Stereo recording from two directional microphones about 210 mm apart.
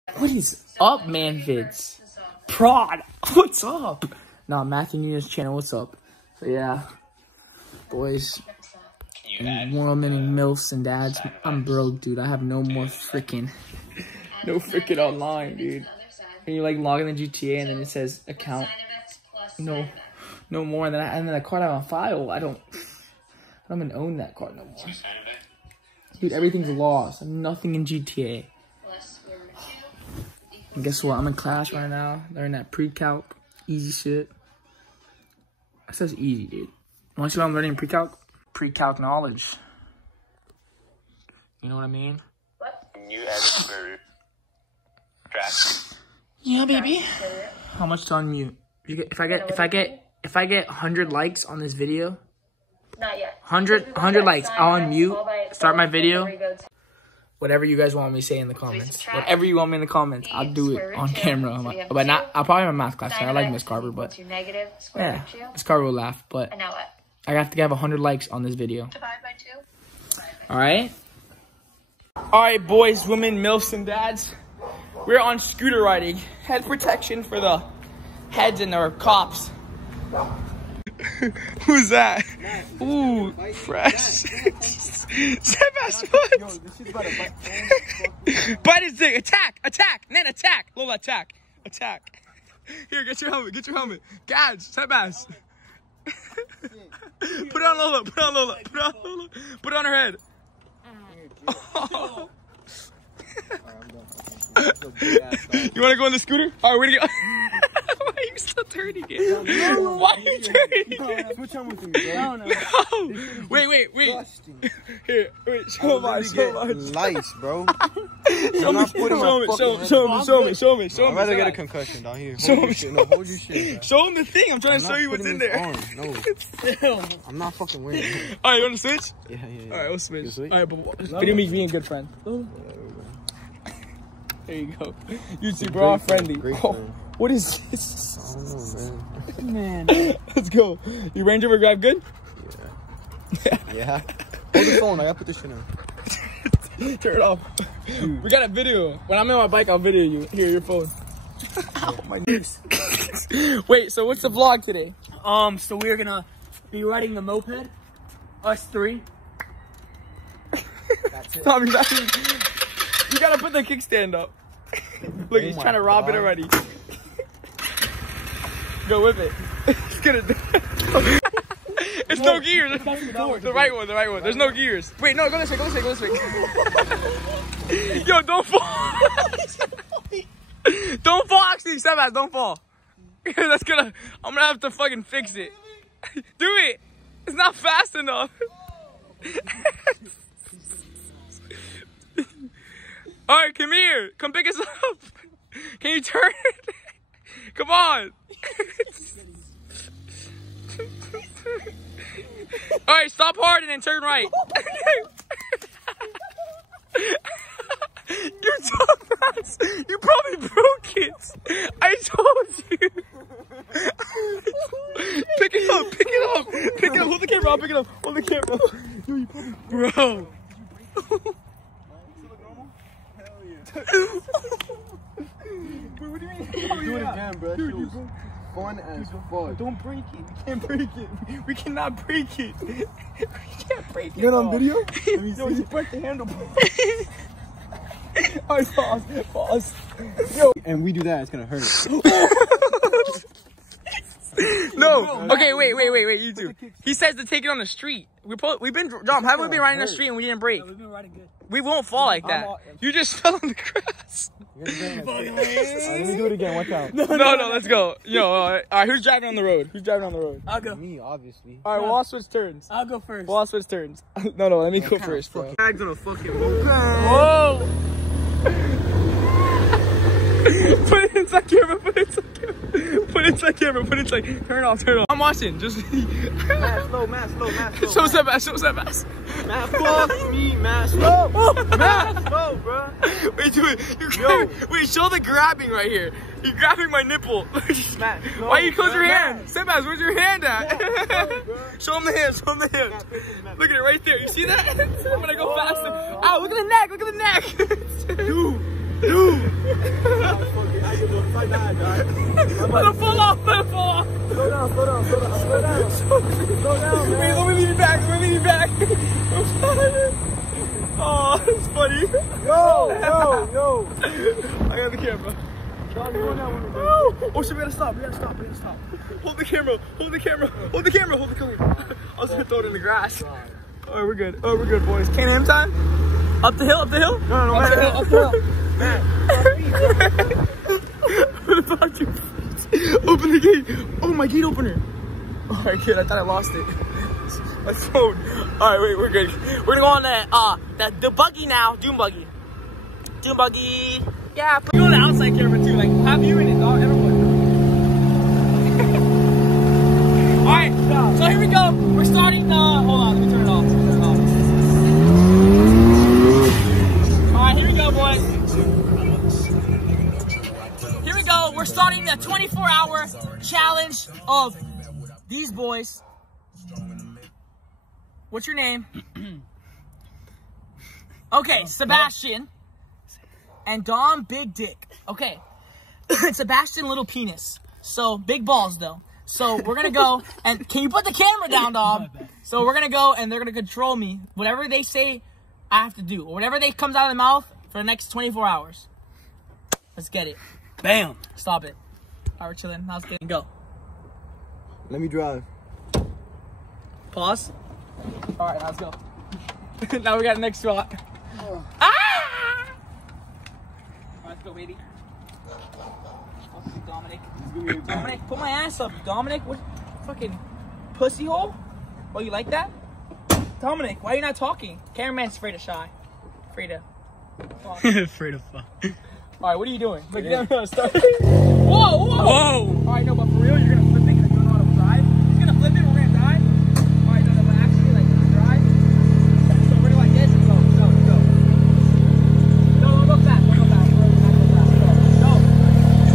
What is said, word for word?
What is up, Manvids? Prod, what's up? Nah, Matthew Nunes channel, what's up? So yeah, boys, women and milfs and dads. I'm broke, dude. I have no more freaking, no freaking online, dude. And you like log in the G T A and then it says account, no, no more. And then I, and then the card I have on file, I don't, I don't even own that card no more. Dude, everything's lost. I have nothing in G T A. And guess what? I'm in class right now. They're in that pre-calc. Easy shit. It says easy, dude. Once you know I'm learning pre-calc, pre-calc knowledge. You know what I mean? What? You ever Yeah, baby. How much to unmute? If I get, if I get, if I get one hundred likes on this video. Not yet. one hundred, one hundred likes. I'll unmute. Start my video. Whatever you guys want me to say in the comments. Whatever you want me in the comments, I'll do it on camera. But not, I'll probably have a math class. I like Miss Carver, but yeah, Miss Carver will laugh. But I have to have one hundred likes on this video. All right? All right, boys, women, milfs, and dads. We're on scooter riding. Head protection for the heads and our cops. Who's that? Ooh, fresh. Sebastian, bite his dick. Attack, attack, Nan, attack. Lola, attack, attack. Here, get your helmet, get your helmet. Gads, Sebastian. Put it on Lola, put it on Lola, put it on Lola. Put it on her head. Oh. You want to go on the scooter? All right, we're gonna go. Why are you still turning it? No, Why are you turning no, it? Switch on with me, bro. No, no. Wait, wait, wait. Here, wait, show me, show me. Lights, bro. Show me, show me, show me, show me, show me, show me, show me. I'd rather get a concussion down here. Show me, no, hold your shit. Show him the thing. I'm trying to show you what's in there. No, I'm not fucking wearing it. All right, you want to switch? Yeah, yeah, yeah. All right, we'll switch. All right, but video me being a good friend. There you go. You two, bro, friendly. Oh, what is this? I don't know, man. Man. Let's go. You Range Rover drive good? Yeah. Yeah. Hold the phone. I gotta put this shit in. Turn it off. Dude. We got a video. When I'm on my bike, I'll video you. Here, your phone. Ow, my knees. Wait, so what's the vlog today? Um, so we're gonna be riding the moped. Us three. That's it. Tommy, that's it. You gotta put the kickstand up. Look, oh he's trying to rob God. it already. Go whip it. He's gonna do it. It's no, no gears. The right one, the right one. There's no gears. Wait, no, go this way, go this way, go this way. Yo, don't fall. Don't fall, actually, Sebas, don't fall. That's gonna, I'm gonna have to fucking fix it. Do it. It's not fast enough. All right, come here. Come pick us up. Can you turn it? Come on. All right, stop hard and then turn right. You're so fast. You probably broke it. I told you. Pick it up. Pick it up. Pick it up. Hold the camera. I'll pick it up. Hold the camera. Bro. Does it look normal? Hell yeah. Wait, what do you mean? Oh, do yeah. it again, bro. Dude, was fun as dude, fuck. Don't break it. We can't break it. We cannot break it. We can't break it. You got on video? Let me no, see. You break the handle. Alright, pause. Pause. Yo. And we do that, it's gonna hurt. No. Okay, wait, wait, wait, wait. You two. He says to take it on the street. We we've been, John, haven't we been riding the street and we didn't break? Yeah, we've been riding good. We won't fall like that. All, you just fell on the grass. Right, let me do it again. Watch out. No, no, no, no let's go. Yo, uh, all right, who's driving on the road? Who's driving on the road? I'll go. Me, obviously. All right, we'll all switch turns. I'll go first. We'll all switch turns. No, no, let me go first, bro. Bag's gonna fucking whoa. Put it inside camera. Put it inside camera. Put it inside camera. Put it inside. Turn off. Turn off. I'm watching. Just. Mass slow. Mass slow. Mass slow. Show us that mass. Show us that mass. Mass fuck me. Mass slow. Mass slow, bro. Wait, do it. You Yo. Wait, show the grabbing right here. You're grabbing my nipple. Matt, no, why you close bro, your hand? Matt. Sebas, where's your hand at? No, show him the hand. Show him the hand. Matt, look at it right there. You see that? I'm gonna go oh, faster. Oh, oh. Ow, look at the neck. Look at the neck. Dude. Dude! Let him fall off! Let him fall off! Slow down, slow down, slow down, slow down! Slow down, man! Wait, let me leave you back, let me leave you back! I'm sorry! Oh, that's funny! Yo, yo, yo! I got the camera. John, you're going down with me. Oh, oh shit, we gotta stop, we gotta stop, we gotta stop. Hold the camera, hold the camera, hold the camera, hold the camera. I was gonna throw it in the grass. Alright, we're good. Oh, we're good, boys. Can-Am time? Up the hill, up the hill? No, no, no, up the hill, up the hill. Man, about your feet. Open the gate. Oh, my gate opener. Alright, good. I thought I lost it. My phone. Alright, wait, we're good. We're gonna go on that, uh, that, the buggy now. Dune buggy. Dune buggy. Yeah, put go on the outside camera too. Like, have you in it, dog. Everyone. Alright, so here we go. We're starting the. Hold on, let me turn it off. Turn it off. Alright, here we go, boys. Here we go. We're starting the twenty-four hour challenge of these boys. What's your name? Okay, Sebastian and Dom Big Dick. Okay, Sebastian Little Penis. So big balls though. So we're gonna go and can you put the camera down, Dom? So we're gonna go and they're gonna control me. Whatever they say, I have to do. Or whatever they comes out of the mouth for the next twenty-four hours. Let's get it. Bam. Stop it. All right, we're chilling. Now let's get it. Go. Let me drive. Pause. All right, now let's go. Now we got the next spot. Oh. Ah! All right, let's go, baby. Dominic. Dominic, put my ass up. Dominic, what fucking pussy hole? Oh, you like that? Dominic, why are you not talking? Cameraman's afraid of shy. Afraid of fuck. Afraid of fuck. Alright, what are you doing? Like, yeah. no, no, start. Whoa, whoa! Whoa! Alright, no, but for real, you're gonna flip it because you don't know how to drive. He's gonna flip it, we're gonna drive. Alright, no, no, but actually, like, we're gonna drive. So we're gonna like this and go, go, go. No, don't go fast, don't go fast. Go, go, go.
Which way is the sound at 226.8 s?
5° right (ahead or behind).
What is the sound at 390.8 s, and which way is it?
Speech, 5° left (ahead or behind).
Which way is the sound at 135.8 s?
25° right (ahead or behind).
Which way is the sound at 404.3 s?
Centre (ahead or behind).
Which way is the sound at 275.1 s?
Centre (ahead or behind).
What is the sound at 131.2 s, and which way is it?
Speech, 30° left (ahead or behind).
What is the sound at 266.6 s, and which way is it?
Speech, 15° right (ahead or behind).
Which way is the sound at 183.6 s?
5° left (ahead or behind).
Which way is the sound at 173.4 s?
5° left (ahead or behind).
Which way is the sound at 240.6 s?
15° left (ahead or behind).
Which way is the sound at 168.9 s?
30° right (ahead or behind).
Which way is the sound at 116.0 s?
15° left (ahead or behind).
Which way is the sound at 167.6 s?
10° right (ahead or behind).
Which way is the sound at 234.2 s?
20° right (ahead or behind).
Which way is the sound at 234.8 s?
5° left (ahead or behind).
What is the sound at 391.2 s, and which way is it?
Speech, 20° right (ahead or behind).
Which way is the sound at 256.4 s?
Centre (ahead or behind).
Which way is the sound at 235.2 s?
15° right (ahead or behind).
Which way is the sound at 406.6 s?
15° left (ahead or behind).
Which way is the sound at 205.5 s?
5° left (ahead or behind).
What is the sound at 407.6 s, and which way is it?
Speech, 10° left (ahead or behind).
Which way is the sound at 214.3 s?
10° left (ahead or behind).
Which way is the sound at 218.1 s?
20° left (ahead or behind).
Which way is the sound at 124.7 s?
10° left (ahead or behind).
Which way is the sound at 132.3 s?
30° right (ahead or behind).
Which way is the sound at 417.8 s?
Centre (ahead or behind).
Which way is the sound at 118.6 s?
30° left (ahead or behind).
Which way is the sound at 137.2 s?
15° left (ahead or behind).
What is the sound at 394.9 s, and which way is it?
Speech, 15° left (ahead or behind).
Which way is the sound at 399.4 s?
Centre (ahead or behind).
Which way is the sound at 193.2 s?
10° left (ahead or behind).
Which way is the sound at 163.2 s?
30° right (ahead or behind).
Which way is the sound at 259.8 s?
15° left (ahead or behind).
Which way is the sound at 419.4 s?
5° left (ahead or behind).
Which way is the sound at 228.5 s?
20° right (ahead or behind).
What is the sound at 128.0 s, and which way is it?
Speech, centre (ahead or behind).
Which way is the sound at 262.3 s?
30° left (ahead or behind).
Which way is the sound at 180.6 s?
10° left (ahead or behind).